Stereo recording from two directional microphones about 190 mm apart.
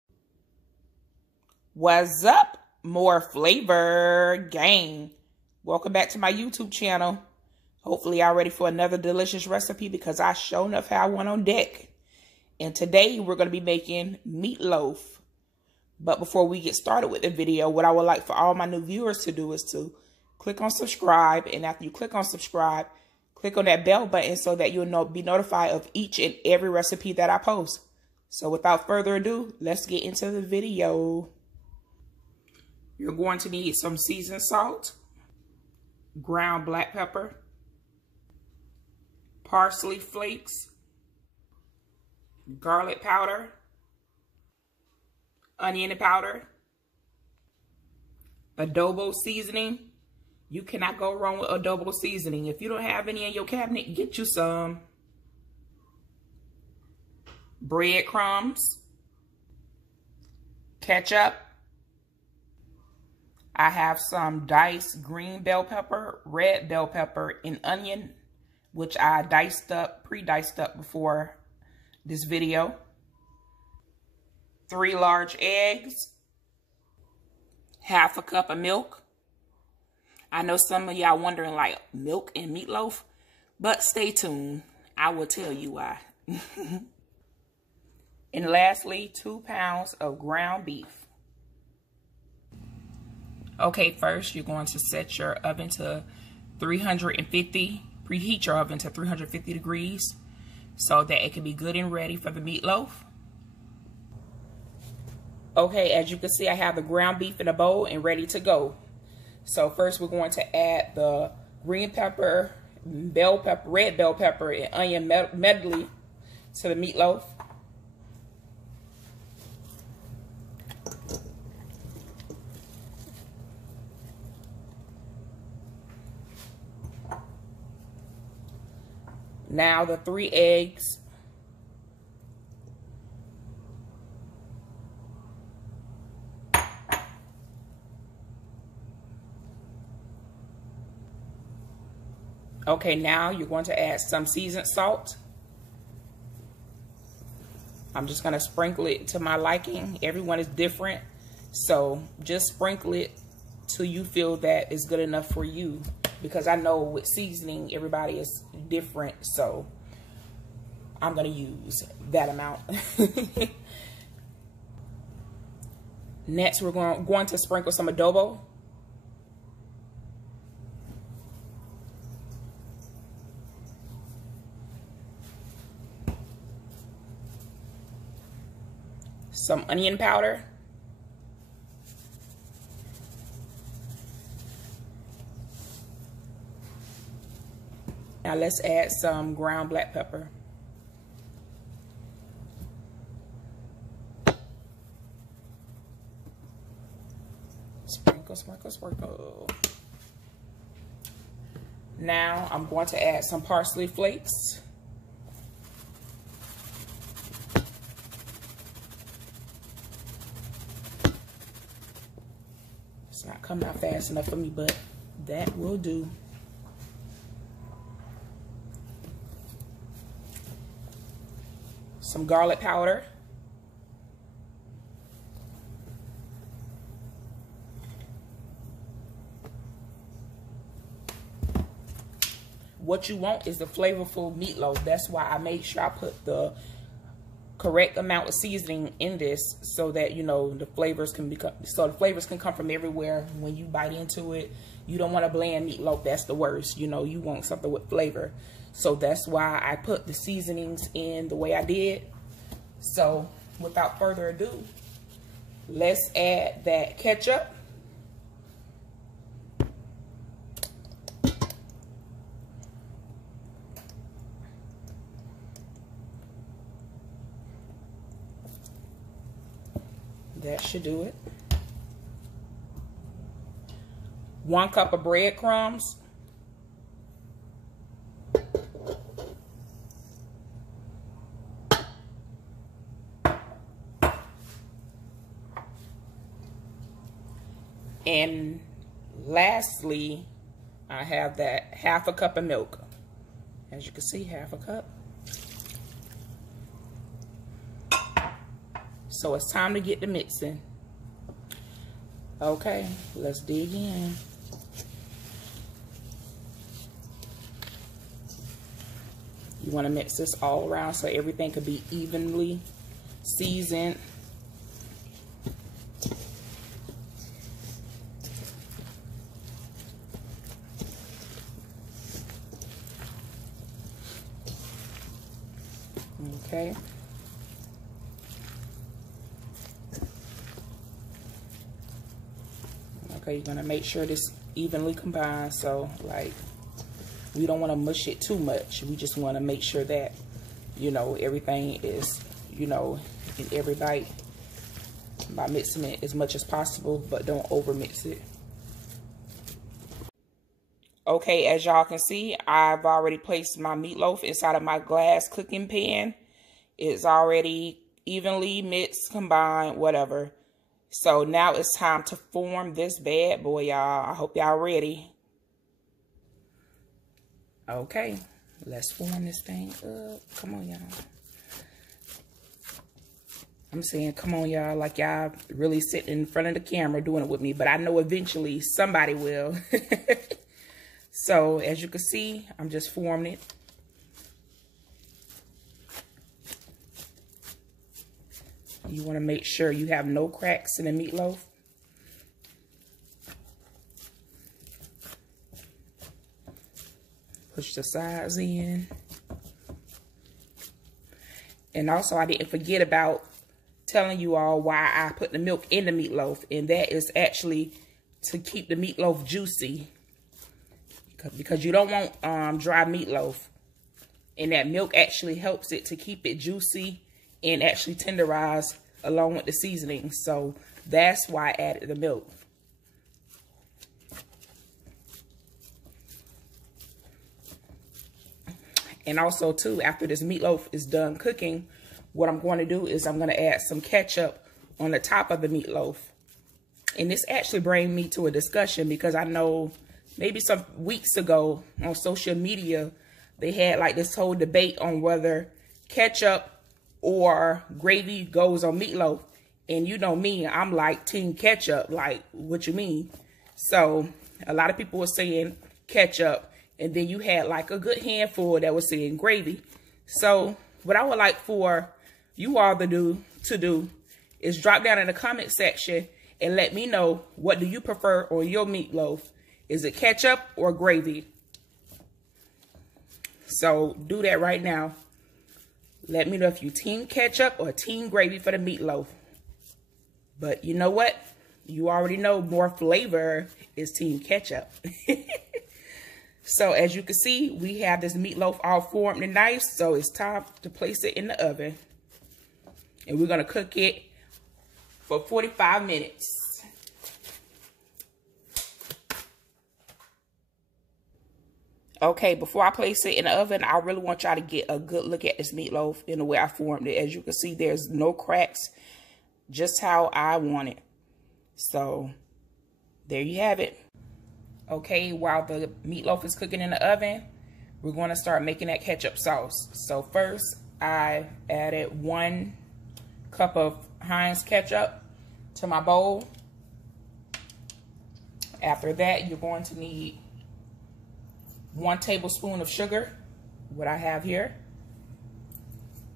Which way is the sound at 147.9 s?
5° right (ahead or behind).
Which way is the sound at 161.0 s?
30° right (ahead or behind).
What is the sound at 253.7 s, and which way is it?
Speech, 30° right (ahead or behind).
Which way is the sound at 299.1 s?
5° left (ahead or behind).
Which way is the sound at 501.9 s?
Centre (ahead or behind).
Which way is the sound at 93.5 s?
Centre (ahead or behind).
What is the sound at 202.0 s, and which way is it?
Speech, 30° right (ahead or behind).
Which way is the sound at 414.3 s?
5° left (ahead or behind).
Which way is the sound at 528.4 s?
15° left (ahead or behind).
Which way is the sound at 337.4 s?
Centre (ahead or behind).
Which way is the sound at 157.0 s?
20° left (ahead or behind).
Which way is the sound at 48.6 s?
5° right (ahead or behind).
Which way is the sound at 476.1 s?
10° left (ahead or behind).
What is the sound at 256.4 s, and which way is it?
A woman's voice, 15° left (ahead or behind).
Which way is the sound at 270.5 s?
15° left (ahead or behind).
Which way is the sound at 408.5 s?
5° left (ahead or behind).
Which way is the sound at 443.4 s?
Centre (ahead or behind).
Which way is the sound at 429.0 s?
Centre (ahead or behind).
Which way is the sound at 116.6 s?
15° left (ahead or behind).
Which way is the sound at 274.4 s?
10° left (ahead or behind).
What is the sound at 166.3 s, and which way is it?
Speech, 5° left (ahead or behind).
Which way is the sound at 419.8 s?
5° left (ahead or behind).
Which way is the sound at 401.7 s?
Centre (ahead or behind).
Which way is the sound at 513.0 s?
5° left (ahead or behind).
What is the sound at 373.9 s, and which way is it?
Speech, 5° left (ahead or behind).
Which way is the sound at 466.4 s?
Centre (ahead or behind).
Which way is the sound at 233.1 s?
5° right (ahead or behind).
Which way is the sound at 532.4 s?
20° left (ahead or behind).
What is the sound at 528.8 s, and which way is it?
A woman's voice, centre (ahead or behind).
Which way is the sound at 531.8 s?
35° left (ahead or behind).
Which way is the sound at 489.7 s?
5° right (ahead or behind).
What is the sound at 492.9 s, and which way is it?
Speech, centre (ahead or behind).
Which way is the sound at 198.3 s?
5° right (ahead or behind).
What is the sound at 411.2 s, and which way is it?
Speech, centre (ahead or behind).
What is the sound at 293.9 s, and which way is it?
A woman's voice, centre (ahead or behind).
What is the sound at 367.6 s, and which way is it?
Speech, 5° right (ahead or behind).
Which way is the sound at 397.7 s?
5° left (ahead or behind).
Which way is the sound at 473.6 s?
Centre (ahead or behind).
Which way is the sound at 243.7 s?
35° right (ahead or behind).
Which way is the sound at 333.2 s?
10° left (ahead or behind).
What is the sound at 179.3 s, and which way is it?
Speech, 5° left (ahead or behind).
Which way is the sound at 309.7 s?
10° left (ahead or behind).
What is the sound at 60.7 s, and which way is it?
Speech, centre (ahead or behind).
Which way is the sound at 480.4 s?
Centre (ahead or behind).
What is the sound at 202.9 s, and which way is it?
Speech, 10° left (ahead or behind).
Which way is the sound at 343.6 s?
5° left (ahead or behind).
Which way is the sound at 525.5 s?
30° left (ahead or behind).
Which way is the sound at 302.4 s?
15° left (ahead or behind).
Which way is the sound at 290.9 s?
5° right (ahead or behind).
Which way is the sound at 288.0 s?
5° left (ahead or behind).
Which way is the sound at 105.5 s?
5° left (ahead or behind).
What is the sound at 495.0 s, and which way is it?
A woman's voice, centre (ahead or behind).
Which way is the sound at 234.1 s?
30° right (ahead or behind).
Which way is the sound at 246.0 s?
10° left (ahead or behind).